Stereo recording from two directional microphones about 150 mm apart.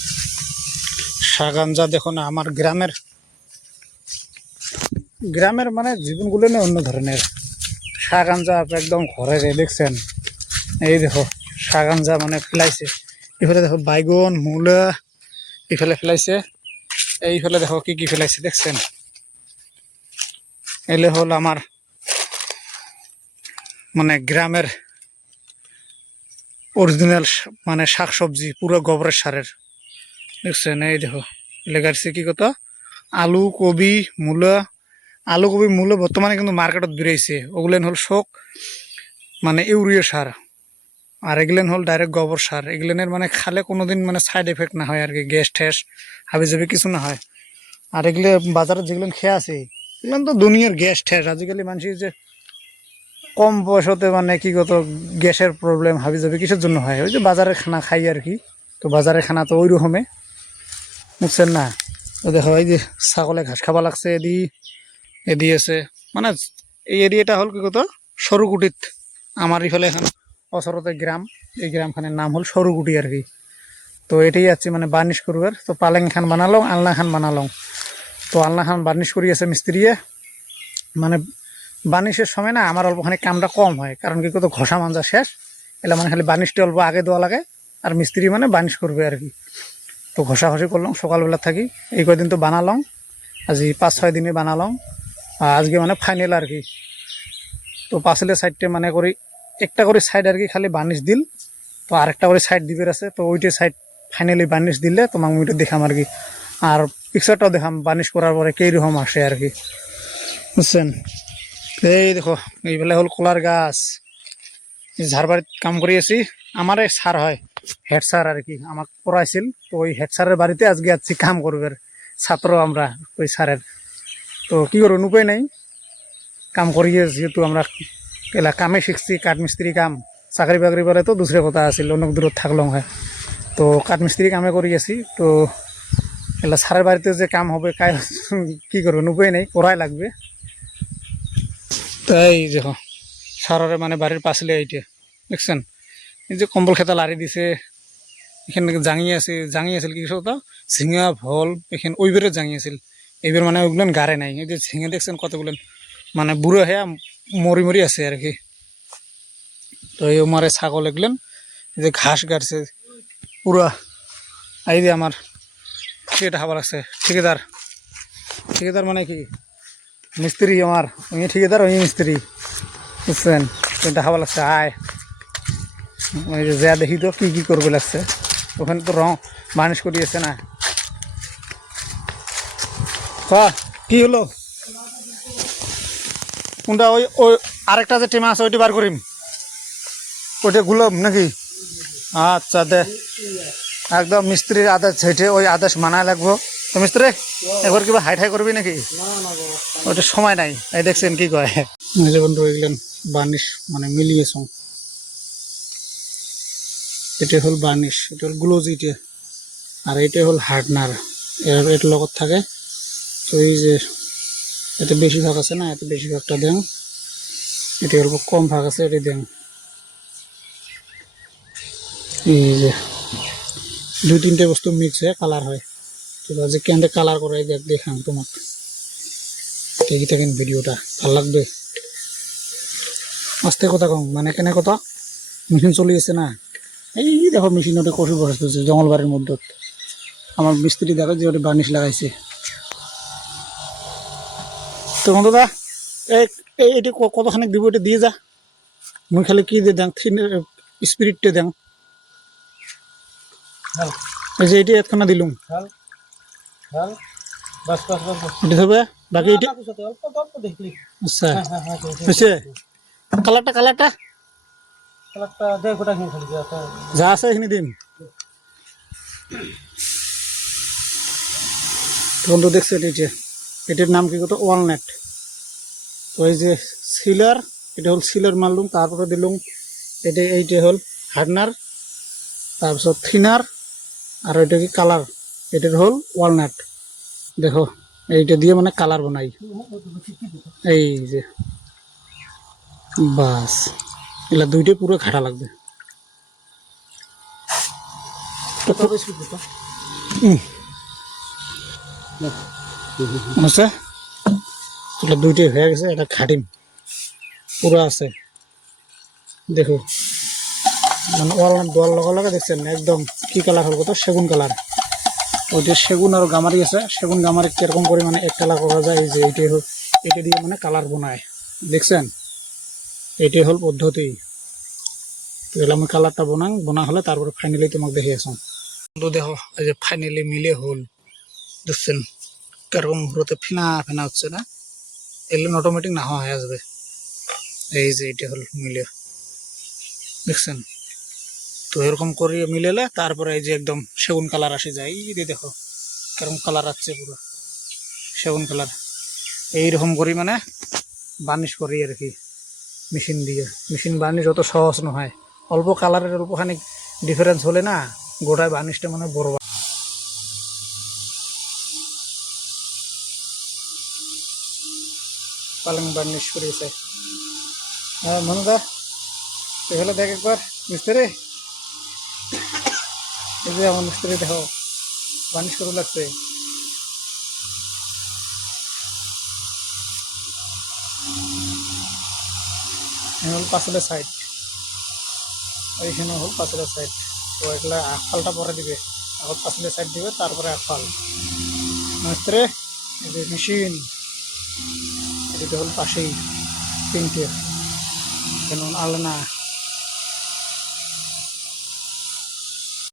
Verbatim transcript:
শাগাঞ্জা দেখো না, আমার গ্রামের গ্রামের মানে জীবনগুলো না অন্য ধরনের। শাগাঞ্জা একদম ঘরে দেখছেন, এই দেখো শাগাঞ্জা মানে ফেলাইছে। এখানে দেখো বাইগন, মূলা এখানে ফেলাইছে। এইখানে দেখো কি কি ফেলাইছে দেখছেন। এলে হল আমার মানে গ্রামের অরিজিনাল মানে শাকসবজি, পুরো গোবরের সারের দেখছেন। এই দেখো লেগাছে কি কত আলু, কবি, মূলা। আলু, কবি, মূলা বর্তমানে কিন্তু মার্কেটত বেরিয়েছে। ওগুলেন হল শোক মানে ইউরিয়া সার, আর এগুলেন হল ডাইরেক্ট গোবর সার। এগুলেনের মানে খালে কোনোদিন মানে সাইড এফেক্ট না হয় আর কি, গ্যাস ঠ্যাস হাবি যাবে কিছু না হয়। আর এগুলো বাজারে যেগুলো খেয়ে আছে এগুলো তো দুনিয়ার গ্যাস ঠ্যাস। আজকালি মানুষের যে কম বয়সতে মানে কি কত গ্যাসের প্রবলেম হাবি যাবে কিসের জন্য হয়, ওই যে বাজারের খানা খাই আর কি। তো বাজারের খানা তো ওই রকমে বুঝছেন না। তো দেখো এই যে ছাগলে ঘাস খাওয়া লাগছে, এদি এদি আছে মানে এই এরিয়াটা হল কি কত সরুকুটিত। আমার ইফালে এখন অসরতে গ্রাম, এই গ্রামখানের নাম হল সরুকুটি আর কি। তো এটাই আছে মানে বার্নিশ করবার। তো পালেং খান বানালং, আলনা খান বানালং। তো আলনা খান বার্নিশ করি আছে মিস্ত্রিয়ে। মানে বার্নিশের সময় না আমার অল্পখানি কামটা কম হয়, কারণ কি কত ঘষা মাঞ্জা শেষ। এলে মানে খালি বার্নিশটা অল্প আগে দেওয়া লাগে, আর মিস্ত্রি মানে বার্নিশ করবে আর কি। তো ঘষাঘষি করলাম সকালবেলা থাকি। এই কয়দিন তো বানালং, আজি পাঁচ ছয় দিনে বানালং। আজকে মানে ফাইনাল আর কি। তো পাঁচলে সাইডটা মানে করি একটা করে সাইড আর কি খালি বার্নিশ দিল। তো আরেকটা করে সাইড দিবের আছে। তো ওইটা সাইড ফাইনালি বার্নিশ দিলে তোমাকে ওইটা দেখাম আর কি। আর পিকচারটাও দেখাম বার্নিশ করার পরে কীরকম আসে আর কি, বুঝছেন। এই দেখো এইবেলা হল কলার গাছ। ঝাড়বাড়িত কাম করি আছি। আমার এক সার হয়, হেড স্যার আর কি, আমাক পড়াইছিল। তো ওই হেড স্যারের বাড়িতে আজকে আছি কাম করবার ছাত্র আমরা ওই স্যারের। তো কী করবেন উপায় নাই, কাম করিয়ে যেহেতু আমরা এলা কামে শিখছি, কাঠমিস্ত্রি কাম। চাকরি বাকরি পরে তো দুসরে কথা আছিল, অনেক দূরত থাকলাম হয়। তো কাঠমিস্ত্রি কামে করি আছি। তো এলা স্যারের বাড়িতে যে কাম হবে কাজ কী করবেন উপায় নেই, করাই লাগবে। তো এই দেখো স্যারের মানে বাড়ির পাশলে এইটা দেখছেন। এই যে কম্বল খেতা লারি দিছে, এখানে জাঙি আছে, জাঙি আছিল কি তো ঝিঙা ভল, এখানে ওইবারে জাঙি আছিল। এইবার মানে ওইগুলো গাড়ে নাই। এই যে ঝিঙে দেখছেন কতগুলো মানে বুড়ো হ্যাঁ মরি মরি আছে আর কি। তো এই মারে ছাগল এগুলেন এই যে ঘাস গাড়ছে পুরা। এই যে আমার সেটা খাবার আছে ঠিকাদার। ঠিকাদার মানে কি মিস্ত্রি, আমার ওই ঠিকাদার ওই মিস্ত্রি, বুঝছেন। এটা খাবার লাগছে আয় ওই যে যা দেখি তো কী কী করবে লাগছে। ওখানে তো রং বার্নিশ করিয়েছে না। কি হলো কোনটা? ওই ওই আরেকটা যে টেমা আছে ওইটা বার করিম, ওইটা গুলব নাকি? আচ্ছা দে, একদম মিস্ত্রির আদেশ হেঁটে ওই আদেশ মানায় লাগবো। তো মিস্ত্রি একবার কিবা হাই ঠাই করবি নাকি? ওইটা সময় নাই। এই দেখছেন কি কয় নিজে বন্ধু এগুলেন বার্নিশ মানে মিলিয়েছ। এটা হল বার্নিশ, এটা হল গ্লোজ, এটা আর এটা হল হার্ডনার, এর এর লগত থাকে। তো এই যে এতে বেশিরভাগ আছে না, এতে বেশিরভাগটা দেন। এটা অল্প কম ভাগ আছে, এটা দেন। এই যে দুই তিনটে বস্তু মিক্স হয়ে কালার হয় তো যে কেন কালার করে দেখ দেখাম তোমাক দেখি থাকেন ভিডিওটা ভালো লাগবে আস্তে কথা কম মানে কেন কথা মেশিন চলি আছে না এই দেখো মেশিনতে কষে বসেছে জঙ্গলবাড়ির মধ্যে আমার মিস্ত্রি দেখো যে বার্নিশ লাগাইছে তো দাদা এই এটা কতখানি দিব এটা দিয়ে যা মুই খালি কি দিয়ে দেন স্পিরিটটা দেন এই যে এটা এতক্ষণ দিলুম এটা হবে বাকি এটা আচ্ছা বুঝছে কালারটা কালারটা কালারটা দেখ ওটা কি খালি যা আছে এখানে দিন বন্ধু দেখছে এটা এটার নাম কি কত ওয়ালনাট তো এই যে সিলার এটা হল সিলার মারলুম তারপরে দিলুম এটা এইটা হল হার্ডনার তারপর থিনার আর এটা কি কালার এটার হল ওয়ালনাট দেখো এইটা দিয়ে মানে কালার বানাই এই যে বাস এগুলা দুইটাই পুরো ঘাটা লাগবে আচ্ছা এগুলো দুইটাই হয়ে গেছে এটা খাটিম পুরো আছে দেখো মানে ওয়ালনাট দোয়ার লগা লগা দেখছেন একদম কি কালার হল কত সেগুন কালার ওই যে সেগুন আর গামারি আছে সেগুন গামারি কিরকম করে মানে এক কালার করা যায় এই যে এইটাই হোক এটা দিয়ে মানে কালার বানায় দেখছেন এটাই হল পদ্ধতি এগুলো আমি কালারটা বানাং বনা হলে তারপরে ফাইনালি তোমাকে দেখে আসুন বন্ধু দেখো এই যে ফাইনালি মিলে হল দেখছেন কিরকম হতে ফেনা ফেনা হচ্ছে না এগুলো অটোমেটিক না হয়ে আসবে এই যে এটা হল মিলে দেখছেন তো এরকম করে মিলেলে তারপরে এই যে একদম সেগুন কালার আসে যায় এই যে দেখো কিরকম কালার আসছে পুরো সেগুন কালার এইরকম করে মানে বার্নিশ করি আর কি মেশিন দিয়ে মেশিন বার্নিশ অত সহজ নয় অল্প কালারের অল্পখানি ডিফারেন্স হলে না গোটায় বার্নিশটা মানে বড় পালং বার্নিশ করেছে হ্যাঁ মনুদা তাহলে দেখ একবার মিস্ত্রি এই যে আমার মিস্ত্রি দেখো বার্নিশ করে লাগছে হল পাঁচলের সাইড এইখানে হল পাঁচলের সাইড তো এগুলা আফালটা পরে দিবে এখন পাঁচলের সাইড দিবে তারপরে আফাল মিস্ত্রি এই যে মেশিন এটা হল পাশেই তিনটে যেমন আলনা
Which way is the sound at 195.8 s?
10° left (ahead or behind).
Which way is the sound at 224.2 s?
40° right (ahead or behind).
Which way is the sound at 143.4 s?
10° left (ahead or behind).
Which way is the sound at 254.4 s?
30° right (ahead or behind).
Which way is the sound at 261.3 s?
Centre (ahead or behind).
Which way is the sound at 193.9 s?
20° left (ahead or behind).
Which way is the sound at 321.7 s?
30° right (ahead or behind).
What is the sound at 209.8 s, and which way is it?
Speech, 30° right (ahead or behind).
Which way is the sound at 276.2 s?
55° right (ahead or behind).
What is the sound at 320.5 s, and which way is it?
Speech, 50° right (ahead or behind).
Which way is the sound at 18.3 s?
15° left (ahead or behind).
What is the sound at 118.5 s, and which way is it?
Speech, 15° left (ahead or behind).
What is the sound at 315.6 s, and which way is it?
Speech, 35° right (ahead or behind).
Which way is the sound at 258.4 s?
35° right (ahead or behind).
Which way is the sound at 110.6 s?
55° left (ahead or behind).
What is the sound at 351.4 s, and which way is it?
Speech, 10° left (ahead or behind).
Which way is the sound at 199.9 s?
10° left (ahead or behind).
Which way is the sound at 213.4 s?
40° right (ahead or behind).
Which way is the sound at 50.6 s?
60° left (ahead or behind).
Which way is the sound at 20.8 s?
15° left (ahead or behind).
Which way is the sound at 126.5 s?
10° left (ahead or behind).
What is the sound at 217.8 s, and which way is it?
Speech, 25° right (ahead or behind).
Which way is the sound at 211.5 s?
40° right (ahead or behind).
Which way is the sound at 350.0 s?
10° left (ahead or behind).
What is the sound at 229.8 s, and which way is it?
Speech, 45° right (ahead or behind).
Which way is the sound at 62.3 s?
65° left (ahead or behind).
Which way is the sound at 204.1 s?
50° right (ahead or behind).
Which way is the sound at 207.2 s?
25° right (ahead or behind).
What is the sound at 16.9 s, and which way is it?
Bird, 10° right (ahead or behind).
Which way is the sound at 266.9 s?
35° right (ahead or behind).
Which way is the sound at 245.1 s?
25° right (ahead or behind).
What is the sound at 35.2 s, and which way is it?
A man's voice, 25° left (ahead or behind).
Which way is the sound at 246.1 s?
40° right (ahead or behind).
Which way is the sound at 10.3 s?
10° right (ahead or behind).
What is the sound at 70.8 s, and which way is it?
Speech, 15° left (ahead or behind).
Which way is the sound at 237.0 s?
20° right (ahead or behind).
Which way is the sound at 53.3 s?
15° left (ahead or behind).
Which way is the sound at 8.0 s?
10° left (ahead or behind).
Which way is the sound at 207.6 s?
40° right (ahead or behind).